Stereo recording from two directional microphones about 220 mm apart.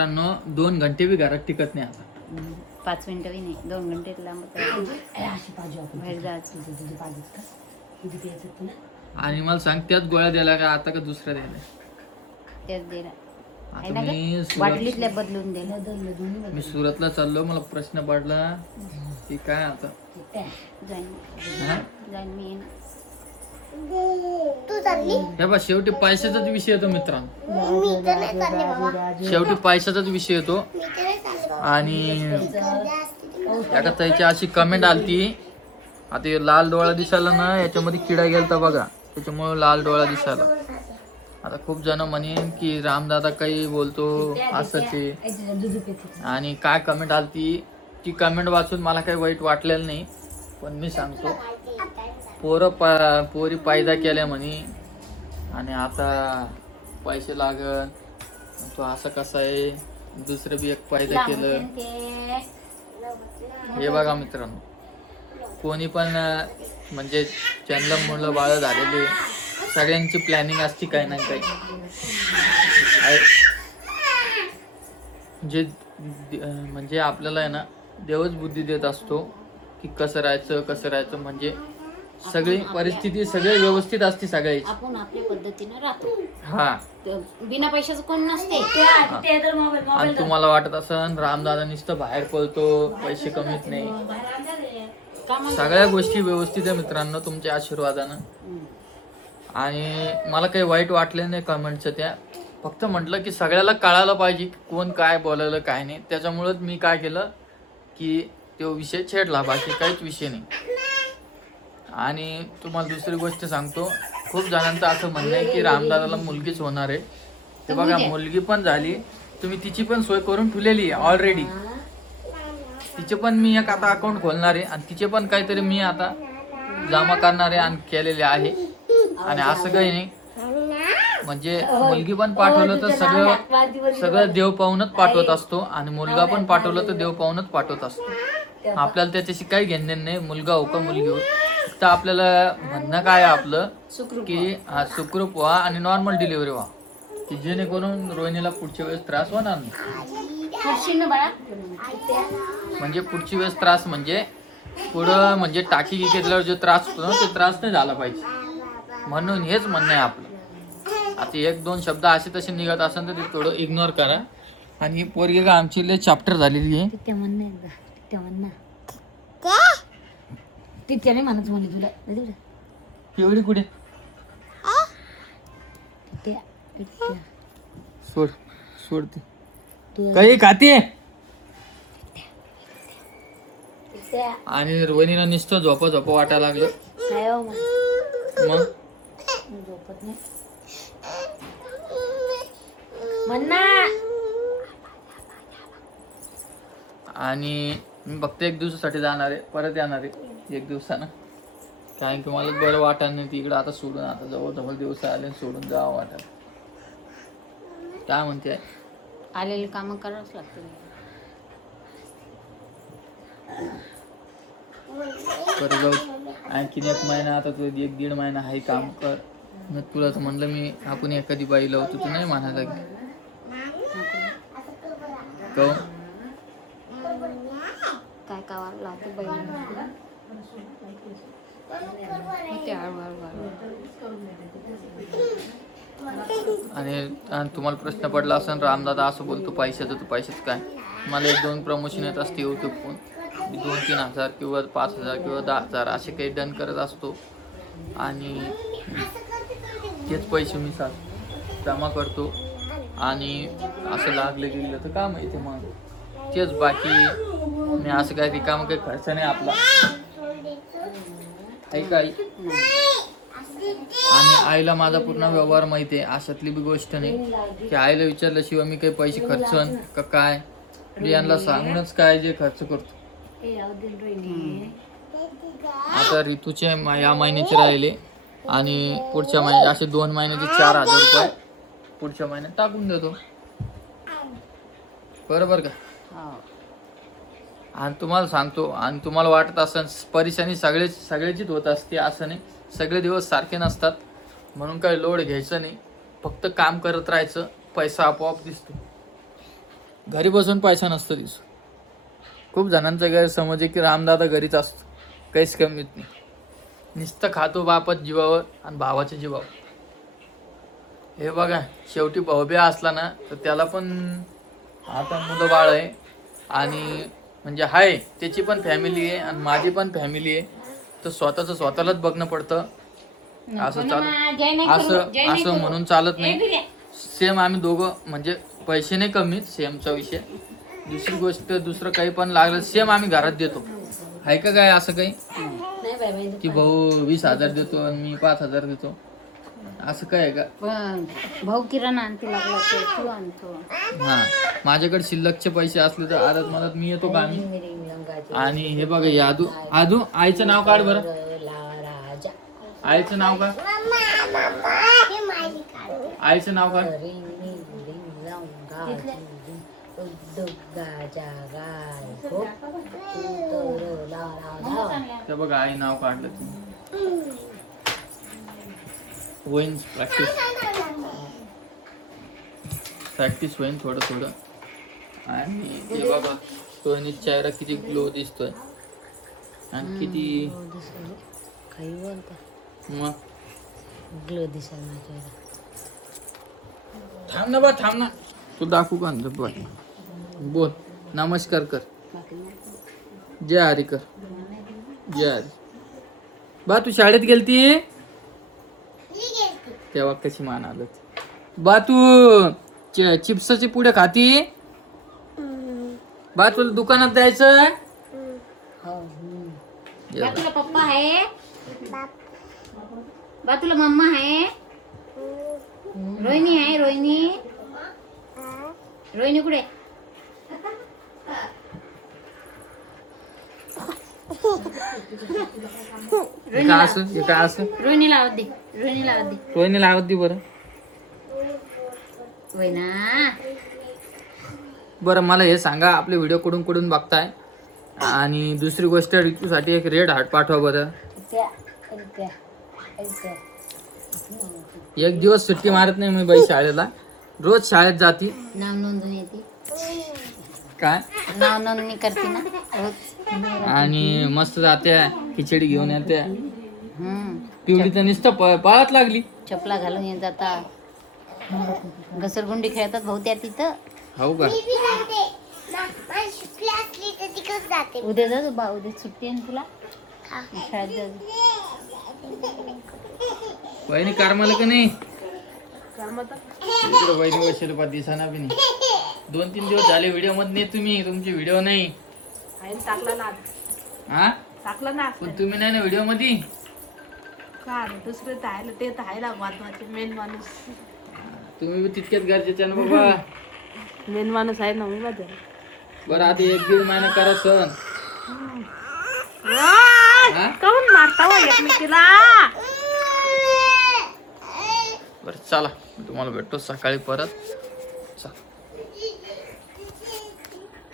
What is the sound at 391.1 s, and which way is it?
Speech, 15° right (ahead or behind).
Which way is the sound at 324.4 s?
20° right (ahead or behind).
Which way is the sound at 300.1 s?
25° right (ahead or behind).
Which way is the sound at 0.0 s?
45° left (ahead or behind).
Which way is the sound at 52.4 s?
10° left (ahead or behind).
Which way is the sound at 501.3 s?
20° right (ahead or behind).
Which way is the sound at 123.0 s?
5° left (ahead or behind).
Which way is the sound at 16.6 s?
45° left (ahead or behind).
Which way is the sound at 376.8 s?
25° right (ahead or behind).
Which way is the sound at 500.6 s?
5° left (ahead or behind).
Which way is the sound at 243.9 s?
Centre (ahead or behind).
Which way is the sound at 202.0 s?
30° left (ahead or behind).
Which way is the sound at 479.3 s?
35° left (ahead or behind).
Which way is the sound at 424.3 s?
10° right (ahead or behind).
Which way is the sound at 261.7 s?
25° left (ahead or behind).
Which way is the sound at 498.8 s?
10° right (ahead or behind).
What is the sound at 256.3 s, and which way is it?
Speech, centre (ahead or behind).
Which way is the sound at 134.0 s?
5° left (ahead or behind).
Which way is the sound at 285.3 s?
40° left (ahead or behind).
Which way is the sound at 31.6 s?
10° left (ahead or behind).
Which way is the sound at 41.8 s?
Centre (ahead or behind).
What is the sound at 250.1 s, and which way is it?
Speech, centre (ahead or behind).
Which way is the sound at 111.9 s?
5° left (ahead or behind).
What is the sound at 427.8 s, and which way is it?
A woman's voice, 40° right (ahead or behind).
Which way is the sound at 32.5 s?
40° right (ahead or behind).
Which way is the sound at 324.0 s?
35° right (ahead or behind).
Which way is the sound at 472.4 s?
35° left (ahead or behind).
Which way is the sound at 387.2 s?
25° right (ahead or behind).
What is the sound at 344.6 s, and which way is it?
Speech, 40° left (ahead or behind).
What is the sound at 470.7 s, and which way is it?
Speech, 10° left (ahead or behind).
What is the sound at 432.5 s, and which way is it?
Speech, 45° right (ahead or behind).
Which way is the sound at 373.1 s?
30° right (ahead or behind).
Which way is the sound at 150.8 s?
20° right (ahead or behind).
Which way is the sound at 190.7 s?
15° right (ahead or behind).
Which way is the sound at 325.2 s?
Centre (ahead or behind).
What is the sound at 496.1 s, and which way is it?
Speech, 45° left (ahead or behind).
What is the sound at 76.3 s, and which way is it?
Speech, 5° left (ahead or behind).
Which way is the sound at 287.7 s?
5° left (ahead or behind).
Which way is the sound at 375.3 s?
35° right (ahead or behind).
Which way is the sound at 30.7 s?
35° right (ahead or behind).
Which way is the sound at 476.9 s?
40° left (ahead or behind).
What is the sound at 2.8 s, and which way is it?
A woman's voice, 5° left (ahead or behind).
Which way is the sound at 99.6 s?
5° left (ahead or behind).